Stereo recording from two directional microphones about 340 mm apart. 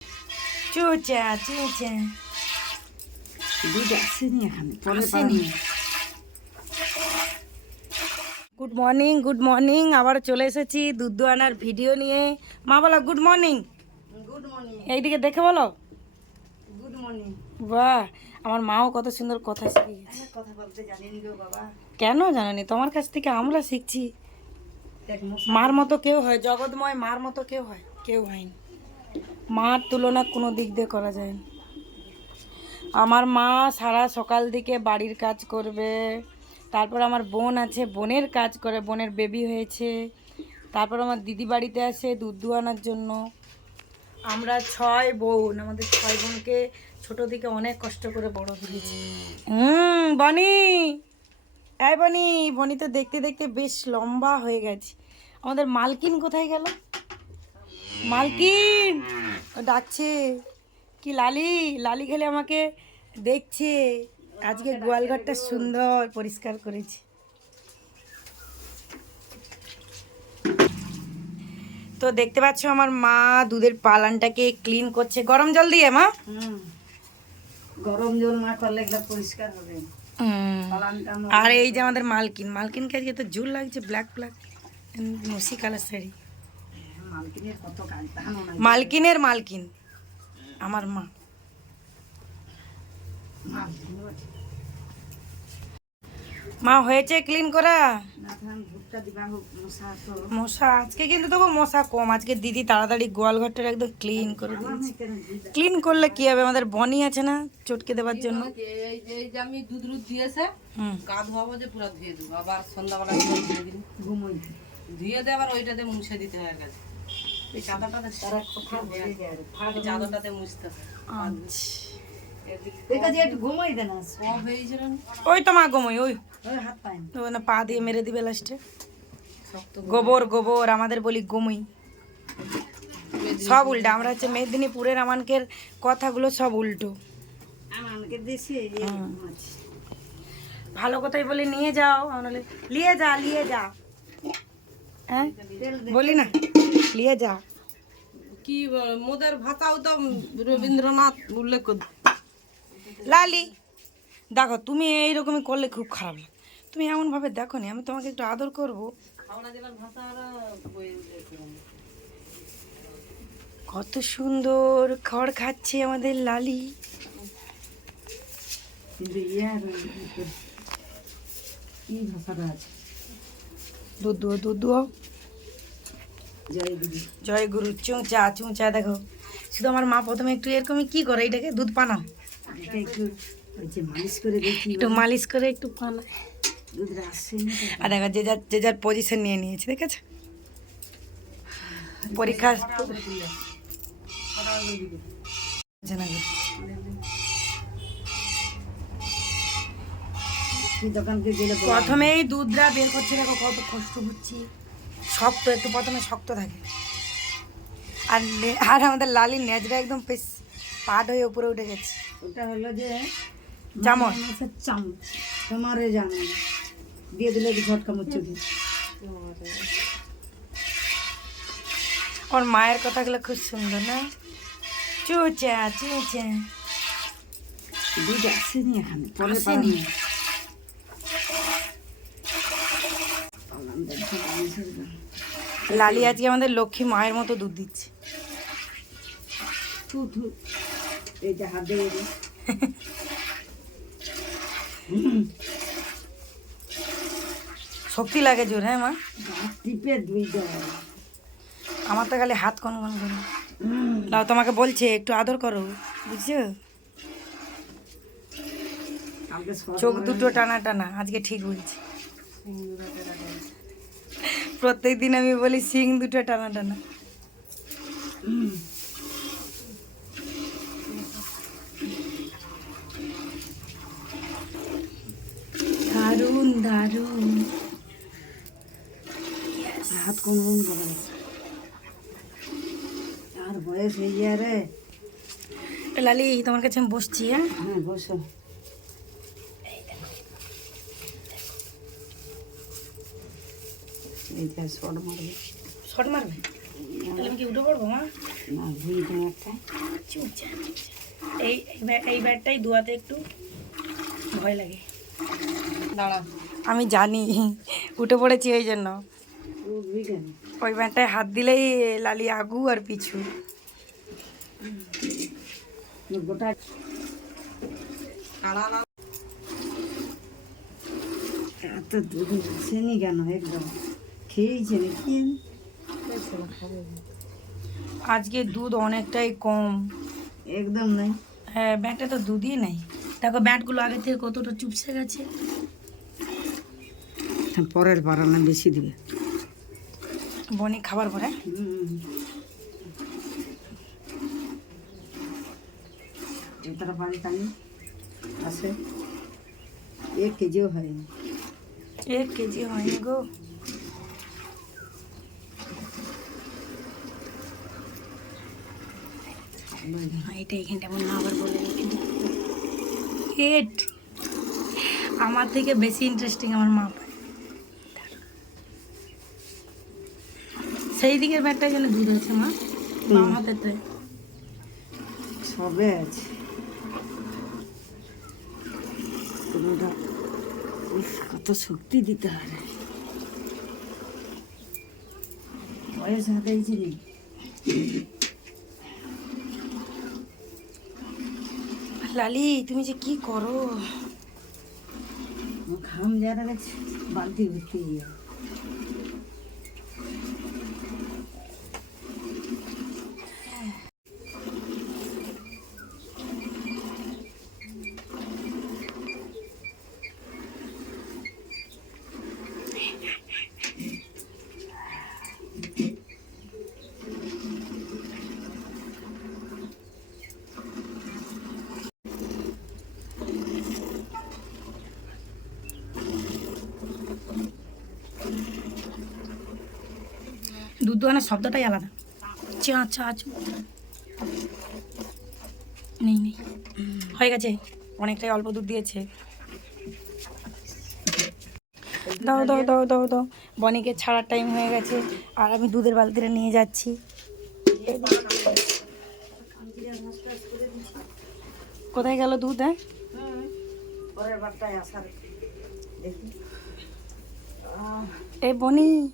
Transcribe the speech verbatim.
চুচা চুচা দুধ আসেনি এখানে আসেনি। গুড মর্নিং গুড মর্নিং আবার চলে এসেছি দুধ আনার ভিডিও নিয়ে। মা বলো গুড মর্নিং। গুড মর্নিং এইদিকে দেখে বলো গুড মর্নিং। বাহ আমার মাও কত সুন্দর কথা শিখে গেছে। কথা বলতে জানেনি গো বাবা। কেন জানেনি? তোমার কাছ থেকে আমরা শিখছি। মার মতো কেউ হয় জগৎময়, মার মতো কেউ হয়? কেউ হয়নি। মার তুলনা কোনো দিক দিয়ে করা যায় না। আমার মা সারা সকাল দিকে বাড়ির কাজ করবে, তারপর আমার বোন আছে বোনের কাজ করে, বোনের বেবি হয়েছে, তারপর আমার দিদি বাড়িতে আসে দুধ দুয়ানোর জন্য। আমরা ছয় বোন, আমাদের ছয় বোনকে ছোটো থেকে অনেক কষ্ট করে বড় করেছি। হুম বনি এই বনি বনি তো দেখতে দেখতে বেশ লম্বা হয়ে গেছে। আমাদের মালকিন কোথায় গেল? মালকিন ডাকছে কি লালি লালি খেলে আমাকে দেখছে। আজকে গোয়ালঘরটা সুন্দর পরিষ্কার করেছে। তো দেখতে পাচ্ছ আমার মা দুধের পালানটাকে ক্লিন করছে গরম জল দিয়ে। মা গরম জল না করলে এগুলো পরিষ্কার হবে। আর এই যে আমাদের মালকিন, মালকিনকে আজকে তো জুল লাগছে ব্ল্যাক ব্ল্যাক নসি কালার শাড়ি। মালকিনের কত কাজ, মালকিনের মালকিন আমার মা। মা হয়েছে ক্লিন করা? মশা আজকে কিন্তু তবু মশা কম। আজকে দিদি তাড়াতাড়ি গোয়াল ঘরটা একদম ক্লিন করে দিয়েছে। ক্লিন করলে কি হবে, আমাদের বনি আছে না চটকে দেওয়ার জন্য। এই যে আমি দুধ দুধ দিয়েছে গা ধোয়াবো যে পুরো ধুয়ে দেবো, আবার সন্ধ্যাবেলা ধুয়ে দিন ঘুমোই ধুয়ে দিয়ে আবার ওইটাতে মুছে দিতে হয়। কাছে এই চাদরটাতে চাদরটাতে মুছতে হয়। ওই তো মা ঘুমোই ওই পা দিয়ে মেরে দিবে লাস্টে। গোবর গোবর আমাদের বলি গোমই, সব উল্টো। আমরা হচ্ছে মেদিনীপুরের আমানকের কথাগুলো সব উল্টো। ভালো কথাই বলি নিয়ে যাও, নিয়ে যা নিয়ে যা হ্যাঁ বলি না নিয়ে যা। কি মোদের ভাষাও তো রবীন্দ্রনাথ উল্লেখ করতে। লালি দেখো তুমি এইরকমই করলে খুব খারাপ লাগে। তুমি এমনভাবে দেখো নি আমি তোমাকে একটু আদর করবো। কত সুন্দর খড় খাচ্ছে আমাদের লালি। দুধ দুয়ো দুধ দুয়ো জয় গুরু জয় গুরু। চুঁচা চুঁচা দেখো শুধু আমার মা প্রথমে একটু এরকমই কি করে এটাকে দুধ পানাও একটু মালিশ করে দেখি, একটু মালিশ করে একটু পানা দুধ আসছে। আর দেখো যে যার যে যার পজিশন নিয়ে নিয়েছে দেখেছো। পরীক্ষা প্রথমেই দুধটা বের করছে দেখো কত কষ্ট হচ্ছে। শক্ত একটু প্রথমে শক্ত থাকে। আর আর আমাদের লালির ন্যাজরা একদম বেশ পাট হয়ে উপরে উঠে গেছে। ওটা হলো যে চামচ চামচ তোমারে জানো দিয়ে দিলে কি ঝটকা মুচ্ছে দিই। ওর মায়ের কথাগুলো খুব সুন্দর না। চুচা চুচা দুধ আসেনি এখানে আসেনি। লালি আজকে আমাদের লক্ষ্মী মায়ের মতো দুধ দিচ্ছে। শক্তি লাগে জোর, হ্যাঁ মা? টিপে ধুই দেয়। আমার তো খালি হাত কোন কোন করে। লাও তোমাকে বলছে একটু আদর করো, বুঝছো? চোখ দুটো টানা টানা, আজকে ঠিক বলছি। প্রত্যেক দিন আমি বলি সিং দুটো টানা টানা। দারুন দারুন। হাত কোন কোন করে আর বয়স হয়ে যায় রে। লালি তোমার কাছে আমি বসছি। হ্যাঁ হ্যাঁ বসো। এইটা শর্ট মারবে। শর্ট মারবে? তাহলে আমি কি উঠে পড়বো মা? না ভুল করে একটা চুপ যা। এই এই ব্যাটটাই দোয়াতে একটু ভয় লাগে। দাঁড়া, আমি জানি উঠে পড়েছি ওই জন্য। ওই ব্যাটটায় হাত দিলেই লালি আগু আর পিছু। গোটা এত দুধ উঠছেনি কেন? একদম খেয়েছে নাকি? আজকে দুধ অনেকটাই কম। একদম নাই। হ্যাঁ ব্যাটে তো দুধই নাই। দেখো ব্যাটগুলো আগে থেকে কতটা চুপসে গেছে। পরের বারানা বেশি দিবে বনি খাবার পরে। এতটা পানি টানি আছে। এক কেজিও হয়নি। এক কেজি হয়নি গো। এটা এখানটা আমার মা আবার বলে এট আমার থেকে বেশি ইন্টারেস্টিং আমার মা পায়। সেই দিকের ব্যাটটাই যেন দুধ আছে মা, বাম হাতেরটাই সবে আছে। কত শক্তি দিতে হবে, বয়স হাতেছে রে। লালি তুমি যে কি করো? ঘাম যারা দেখছি বালতি ভর্তি। দুধ দোয়ানোর শব্দটাই আলাদা। চা চা চু নেই নেই হয়ে গেছে, অনেকটাই অল্প দুধ দিয়েছে। দাও দাও দাও দাও দাও। বনিকে ছাড়ার টাইম হয়ে গেছে আর আমি দুধের বালতিটা নিয়ে যাচ্ছি। কোথায় গেল দুধ? হ্যাঁ এই বনি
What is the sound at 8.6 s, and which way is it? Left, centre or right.
Speech, centre.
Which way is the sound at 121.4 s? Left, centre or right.
Centre.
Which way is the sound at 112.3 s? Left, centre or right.
Left.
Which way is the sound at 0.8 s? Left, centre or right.
Centre.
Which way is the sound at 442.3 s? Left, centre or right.
Centre.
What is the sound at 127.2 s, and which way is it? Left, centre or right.
Speech, centre.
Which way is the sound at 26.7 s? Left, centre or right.
Centre.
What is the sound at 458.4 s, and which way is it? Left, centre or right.
Speech, centre.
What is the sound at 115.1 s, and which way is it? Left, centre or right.
A man's voice, left.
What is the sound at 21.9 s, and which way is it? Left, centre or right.
Speech, centre.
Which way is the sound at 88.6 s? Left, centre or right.
Centre.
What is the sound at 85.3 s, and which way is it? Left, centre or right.
A woman's voice, centre.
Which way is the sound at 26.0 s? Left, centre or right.
Centre.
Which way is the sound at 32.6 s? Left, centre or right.
Centre.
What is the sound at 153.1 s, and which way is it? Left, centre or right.
Speech, centre.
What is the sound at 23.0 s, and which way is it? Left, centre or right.
Speech, centre.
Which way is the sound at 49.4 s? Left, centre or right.
Centre.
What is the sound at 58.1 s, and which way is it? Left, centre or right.
A woman's voice, centre.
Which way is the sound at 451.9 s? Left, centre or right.
Centre.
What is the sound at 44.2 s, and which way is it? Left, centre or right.
Speech, centre.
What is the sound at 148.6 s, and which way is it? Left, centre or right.
A man's voice, left.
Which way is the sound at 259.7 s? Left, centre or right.
Centre.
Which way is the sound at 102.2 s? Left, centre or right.
Centre.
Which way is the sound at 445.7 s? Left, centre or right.
Right.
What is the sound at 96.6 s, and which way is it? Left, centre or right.
Speech, centre.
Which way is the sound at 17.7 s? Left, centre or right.
Centre.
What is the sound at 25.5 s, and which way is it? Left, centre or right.
Speech, centre.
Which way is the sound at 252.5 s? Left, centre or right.
Centre.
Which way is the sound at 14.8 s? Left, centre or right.
Centre.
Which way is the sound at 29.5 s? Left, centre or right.
Centre.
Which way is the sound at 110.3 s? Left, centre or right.
Centre.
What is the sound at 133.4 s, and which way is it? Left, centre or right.
Speech, centre.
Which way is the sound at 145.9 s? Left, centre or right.
Centre.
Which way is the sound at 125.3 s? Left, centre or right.
Centre.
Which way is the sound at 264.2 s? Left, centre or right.
Centre.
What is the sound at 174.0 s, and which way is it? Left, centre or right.
Speech, centre.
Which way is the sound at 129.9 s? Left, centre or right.
Centre.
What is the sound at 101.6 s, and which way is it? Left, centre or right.
Speech, centre.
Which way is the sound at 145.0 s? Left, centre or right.
Centre.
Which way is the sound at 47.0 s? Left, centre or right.
Centre.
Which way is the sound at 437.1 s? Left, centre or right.
Centre.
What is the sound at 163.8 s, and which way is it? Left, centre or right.
Speech, centre.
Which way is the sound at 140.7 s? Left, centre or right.
Centre.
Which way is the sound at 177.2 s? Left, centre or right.
Centre.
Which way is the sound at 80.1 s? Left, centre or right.
Centre.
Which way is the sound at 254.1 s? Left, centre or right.
Centre.